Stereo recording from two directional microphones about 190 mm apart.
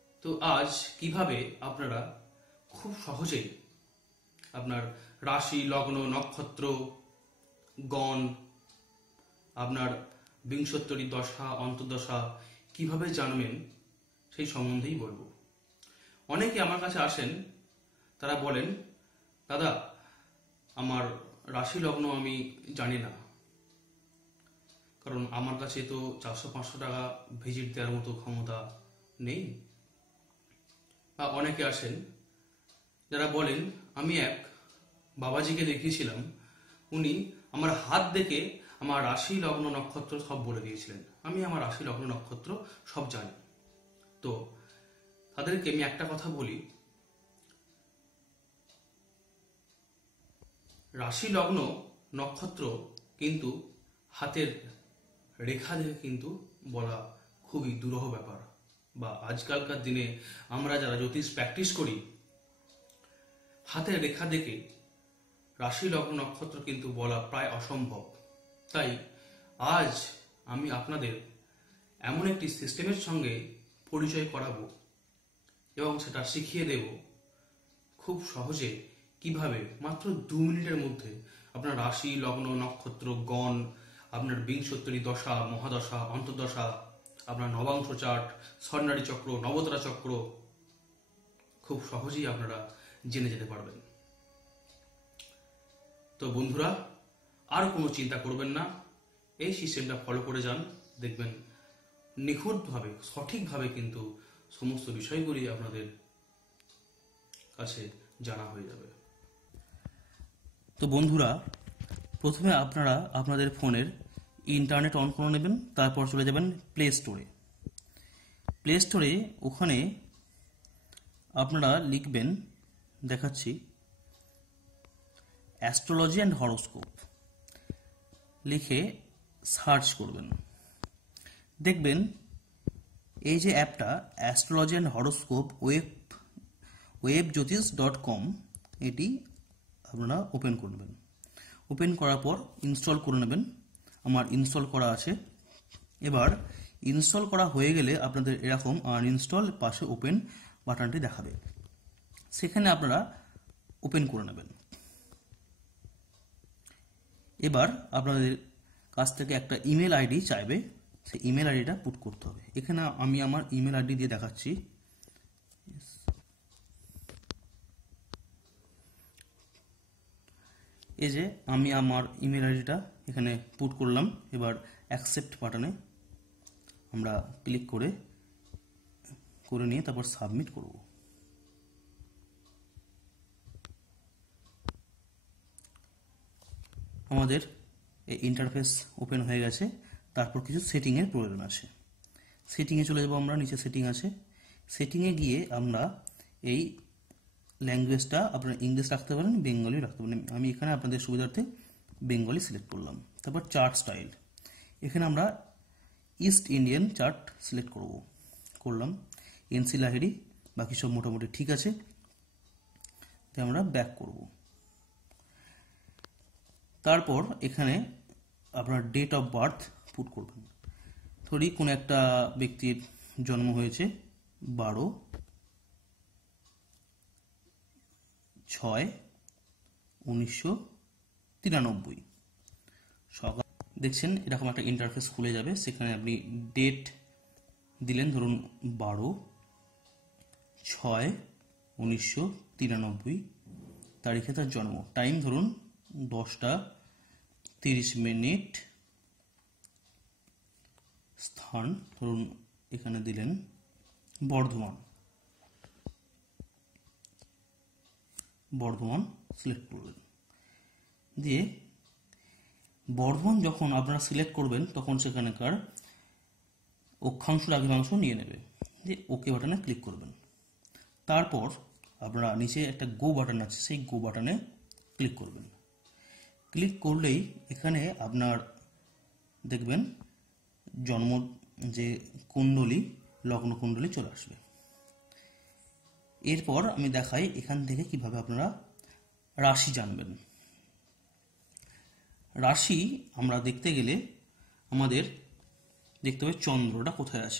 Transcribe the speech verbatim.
তো আজ কিভাবে আপনারা খুব সহজেই আপনার রাশি, লগ্ন, নক্ষত্র, গণ, আপনার বিংশোত্তরী দশা, অন্তর্দশা কিভাবে জানবেন সেই সম্বন্ধেই বলবো। অনেকে আমার কাছে আসেন, তারা বলেন, দাদা আমার রাশি লগ্ন আমি জানি না, কারণ আমার কাছে তো চারশো পাঁচশো টাকা ভিজিট দেওয়ার মতো ক্ষমতা নেই। বা অনেকে আসেন যারা বলেন, আমি এক বাবাজিকে দেখিয়েছিলাম, উনি আমার হাত দেখে আমার রাশি লগ্ন নক্ষত্র সব বলে দিয়েছিলেন, আমি আমার রাশি লগ্ন নক্ষত্র সব জানি। তো তাদেরকে আমি একটা কথা বলি, রাশি লগ্ন নক্ষত্র কিন্তু হাতের রেখা দেখে কিন্তু বলা খুবই দুরূহ ব্যাপার। বা আজকালকার দিনে আমরা যারা জ্যোতিষ প্র্যাকটিস করি, হাতের রেখা দেখে রাশি লগ্ন নক্ষত্র কিন্তু বলা প্রায় অসম্ভব। তাই আজ আমি আপনাদের এমন একটি সিস্টেমের সঙ্গে পরিচয় করাবো এবং সেটা শিখিয়ে দেব খুব সহজে কিভাবে মাত্র দু মিনিটের মধ্যে আপনার রাশি, লগ্ন, নক্ষত্র, গণ, আপনার বিংশোত্তরী দশা, মহাদশা, অন্তর্দশা, আপনার নবাংশ চার্ট, স্বর্ণালী চক্র, নবতারা চক্র খুব সহজেই আপনারা জেনে যেতে পারবেন। তো বন্ধুরা, আর কোনো চিন্তা করবেন না, এই সিস্টেমটা ফলো করে যান, দেখবেন নিখুঁতভাবে সঠিকভাবে কিন্তু সমস্ত বিষয়গুলি আপনাদের কাছে জানা হয়ে যাবে। তো বন্ধুরা, প্রথমে আপনারা আপনাদের ফোনের ইন্টারনেট অন করে নেবেন, তারপর চলে যাবেন প্লে স্টোরে। প্লে স্টোরে ওখানে আপনারা লিখবেন, দেখাচ্ছি, অ্যাস্ট্রোলজি অ্যান্ড হরোস্কোপ লিখে সার্চ করবেন। দেখবেন এই যে অ্যাপটা astrology and horoscope web web Jyotish dot com, এটি আপনারা ওপেন করবেন। ওপেন করার পর ইনস্টল করে নেবেন। আমার ইনস্টল করা আছে। এবার ইনস্টল করা হয়ে গেলে আপনাদের এরকম আনইনস্টল পাশে ওপেন বাটনটি দেখাবে, সেখানে আপনারা ওপেন করে নেবেন। এবার আপনাদের কাছ থেকে একটা ইমেল আইডি চাইবে, সেই ইমেল আইডিটা পুট করতে হবে। এখানে আমি আমার ইমেল আইডি দিয়ে দেখাচ্ছি। এই যে আমি আমার ইমেল আইডিটা এখানে পুট করলাম। এবার অ্যাকসেপ্ট বাটনে আমরা ক্লিক করে করে নিয়ে তারপর সাবমিট করব। আমাদের এই ইন্টারফেস ওপেন হয়ে গেছে। তারপর কিছু সেটিংয়ের প্রয়োজন আছে। সেটিংয়ে চলে যাব আমরা, নিচে সেটিং আছে। সেটিংয়ে গিয়ে আমরা এই ল্যাঙ্গুয়েজটা আপনারা ইংলিশ রাখতে পারেন, বেঙ্গলি রাখতে পারেন। আমি এখানে আপনাদের সুবিধার্থে বেঙ্গলি সিলেক্ট করলাম। তারপর চার্ট স্টাইল, এখানে আমরা ইস্ট ইন্ডিয়ান চার্ট সিলেক্ট করব করলাম এনসি লাহিড়ি, বাকি সব মোটামুটি ঠিক আছে। তাই আমরা ব্যাক করব। তারপর এখানে আপনার ডেট অফ বার্থ পুট করবেন। ধরি কোনো একটা ব্যক্তির জন্ম হয়েছে বারো ছয় উনিশশো তিরানব্বই সকাল, দেখছেন এরকম একটা ইন্টারফেস খুলে যাবে। সেখানে আপনি ডেট দিলেন, ধরুন বারো ছয় উনিশশো তিরানব্বই তারিখে তার জন্ম। টাইম ধরুন দশটা তিরিশ মিনিট। স্থান ধরুন এখানে দিলেন বর্ধমান, বর্ধমান সিলেক্ট করবেন। দিয়ে বর্ধমান যখন আপনারা সিলেক্ট করবেন তখন সেখানকার অক্ষাংশ দ্রাঘিমাংশ নিয়ে নেবে। দিয়ে ওকে বাটনে ক্লিক করবেন। তারপর আপনারা নিচে একটা গো বাটন আছে, সেই গো বাটনে ক্লিক করবেন। ক্লিক করলেই এখানে আপনার দেখবেন জন্ম যে কুণ্ডলী, লগ্ন কুণ্ডলী চলে আসবে। এরপর আমি দেখাই এখান থেকে কিভাবে আপনারা রাশি জানবেন। রাশি আমরা দেখতে গেলে আমাদের দেখতে হবে চন্দ্রটা কোথায় আছে।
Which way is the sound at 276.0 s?
50° right (ahead or behind).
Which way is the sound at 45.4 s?
Centre (ahead or behind).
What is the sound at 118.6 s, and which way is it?
Speech, 50° right (ahead or behind).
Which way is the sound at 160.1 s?
55° right (ahead or behind).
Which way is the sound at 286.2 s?
50° right (ahead or behind).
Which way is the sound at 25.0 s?
Centre (ahead or behind).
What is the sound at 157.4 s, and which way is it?
Speech, 50° right (ahead or behind).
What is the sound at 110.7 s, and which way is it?
Speech, 55° right (ahead or behind).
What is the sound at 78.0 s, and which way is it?
Speech, 5° right (ahead or behind).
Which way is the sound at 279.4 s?
50° right (ahead or behind).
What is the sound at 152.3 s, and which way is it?
A man's voice, 55° right (ahead or behind).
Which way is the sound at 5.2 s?
Centre (ahead or behind).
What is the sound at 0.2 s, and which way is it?
A man's voice, centre (ahead or behind).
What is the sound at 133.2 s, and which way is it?
Speech, 55° right (ahead or behind).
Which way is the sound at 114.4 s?
55° right (ahead or behind).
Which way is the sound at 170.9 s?
50° right (ahead or behind).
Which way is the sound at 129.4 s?
55° right (ahead or behind).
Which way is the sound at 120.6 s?
55° right (ahead or behind).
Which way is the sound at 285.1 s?
50° right (ahead or behind).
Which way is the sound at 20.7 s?
Centre (ahead or behind).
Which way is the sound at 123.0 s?
55° right (ahead or behind).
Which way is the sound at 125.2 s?
50° right (ahead or behind).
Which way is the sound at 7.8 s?
5° right (ahead or behind).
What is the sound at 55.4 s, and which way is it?
Speech, centre (ahead or behind).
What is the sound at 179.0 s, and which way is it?
Speech, 50° right (ahead or behind).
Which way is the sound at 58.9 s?
5° right (ahead or behind).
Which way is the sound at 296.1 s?
45° right (ahead or behind).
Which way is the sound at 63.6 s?
Centre (ahead or behind).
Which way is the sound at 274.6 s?
50° right (ahead or behind).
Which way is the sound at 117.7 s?
55° right (ahead or behind).